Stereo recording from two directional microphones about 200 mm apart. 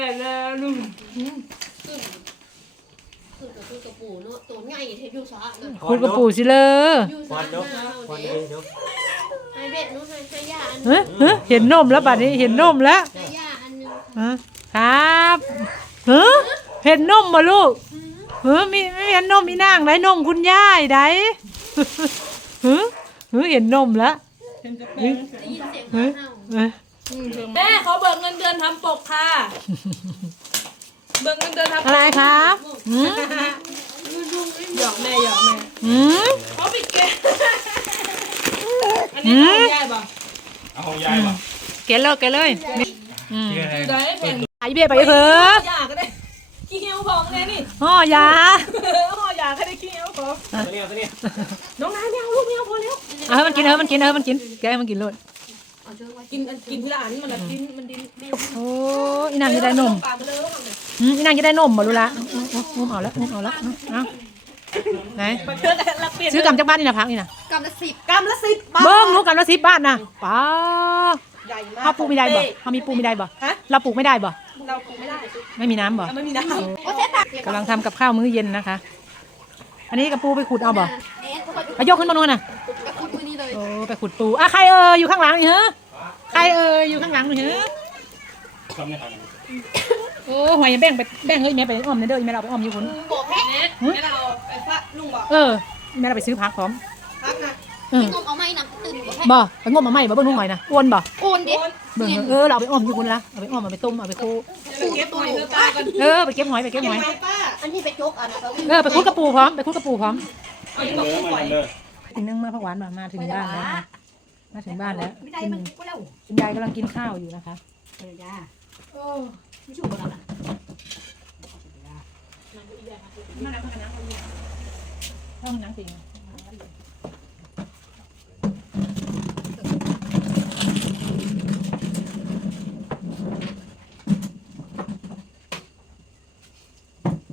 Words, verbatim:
แล้วลุงคือคือกระปูกระปูเนาะตัวใหญ่เทพิวซ่านะคุณกระปูสิเลยวันเนาะวันเองเนาะไอเบ็ดนู้นไอย่าอันนึงเห็นนมแล้วบัดนี้เห็นนมแล้วไอย่าอันนึงครับเห็นนมมาลูกเฮ้ยมีไม่เห็นนมมีนางได้นมคุณย่ายได้เฮ้ยเฮ้ยเห็นนมแล้วแม่เขาเบิกเงินเดือนทำปกค่ะเบิกเงินเดือนทำอะไรครับหยอกแม่หยอกแม่เขาปิดเกศอันนี้ของยายป่ะเอาของยายป่ะเกศเลยเกศเลยได้แบ่งไอเบี้ยไปเถอะยาก็ได้ขี้เหี้ยวของเนี่ยนี่ห่อยาห่อยาก็ได้ขี้เหี้ยวของตัวนี้ตัวนี้น้องนายไม่เอาลูกไม่เอาพอแล้วเอาให้มันกินเอาให้มันกินเอาให้มันกินแกให้มันกินเลยกินกินทีละอันมันแบบกินมันดินโอ้อีนางจะได้นมอีนางจะได้นมมาดูละอุ้มเอาแล้วอุ้มเอาแล้วเอาไหนซื้อกำจากบ้านนี่นะพักนี่นะกำละสิบกำละสิบเบิ้งลูกกำละสิบบาทนะป้าเขาปลูกไม่ได้บ่เขามีปลูกไม่ได้บ่เราปลูกไม่ได้บ่เราปลูกไม่ได้ไม่มีน้ำบ่ไม่มีน้ำกำลังทำกับข้าวมื้อเย็นนะคะอันนี้กระปูไปขุดเอาบ่ไปยกขึ้นมาโน่นน่ะโอ้ไปขุดปูอ่ะใครเอออยู่ข้างหลังนี่เหรอใครเอออยู่ข้างหลังนี่เหรอโอ้หอยแบ่งไปแบ่งเฮ้ยแม่ไปอ้อมเนี่ยเด้อแม่เราไปอ้อมอยู่คนบอกแม่แม่เราไปฟะลุงบอกเออแม่เราไปซื้อพักพร้อมพักนะไปงมเอาไม้น้ำตื่นบ่ไปงมเอาไม้บ่เบิ้งลุงหอยนะอ้วนบ่อ้วนดิเบิ้งเออเราไปอ้อมอยู่คนละเอาไปอ้อมเอาไปต้มเอาไปโคเออไปเก็บหอยไปเก็บหอยอันนี้ไปจกอ่ะเออไปคุดกระปูพร้อมไปคุดกระปูพร้อมถึงนึ่งเมื่อพักหวานมามาถึงบ้านแล้วมาถึงบ้านแล้วคุณยายกำลังกินข้าวอยู่นะคะโอ้ไม่ชุ่มแล้วนะมาแล้วมากันนะห้องนั่งจริง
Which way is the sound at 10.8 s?
15° left (ahead or behind).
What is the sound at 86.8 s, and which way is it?
Speech, 60° right (ahead or behind).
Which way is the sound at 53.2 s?
5° right (ahead or behind).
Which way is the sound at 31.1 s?
5° left (ahead or behind).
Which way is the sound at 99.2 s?
20° left (ahead or behind).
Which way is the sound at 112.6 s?
5° left (ahead or behind).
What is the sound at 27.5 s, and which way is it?
A woman's voice, 15° left (ahead or behind).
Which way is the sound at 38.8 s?
15° left (ahead or behind).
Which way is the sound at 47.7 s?
5° right (ahead or behind).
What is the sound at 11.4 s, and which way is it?
A woman's voice, centre (ahead or behind).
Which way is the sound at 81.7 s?
10° left (ahead or behind).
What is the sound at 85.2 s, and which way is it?
A woman's voice, 15° left (ahead or behind).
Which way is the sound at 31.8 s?
15° right (ahead or behind).